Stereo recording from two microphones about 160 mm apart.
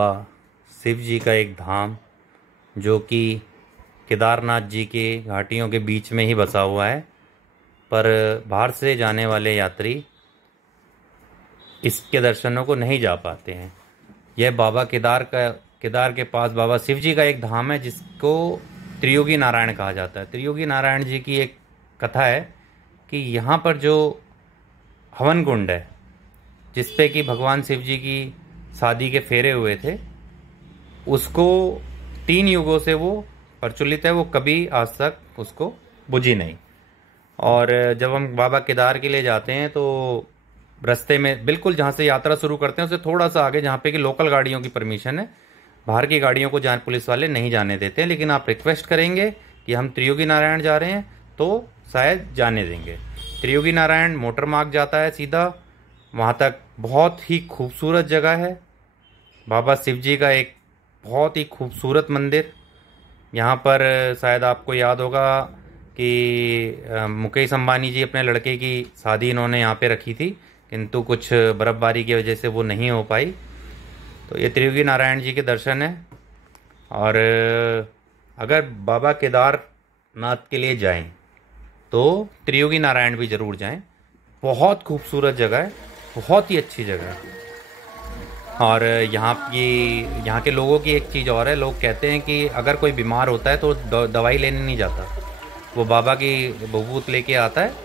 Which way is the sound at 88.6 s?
10° right (ahead or behind).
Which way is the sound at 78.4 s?
20° right (ahead or behind).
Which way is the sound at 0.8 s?
20° right (ahead or behind).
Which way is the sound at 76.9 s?
10° right (ahead or behind).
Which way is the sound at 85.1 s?
15° right (ahead or behind).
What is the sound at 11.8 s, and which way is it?
Speech, 15° right (ahead or behind).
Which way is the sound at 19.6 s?
15° right (ahead or behind).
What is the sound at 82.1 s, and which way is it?
Speech, 10° right (ahead or behind).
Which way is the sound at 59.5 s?
10° right (ahead or behind).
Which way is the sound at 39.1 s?
15° right (ahead or behind).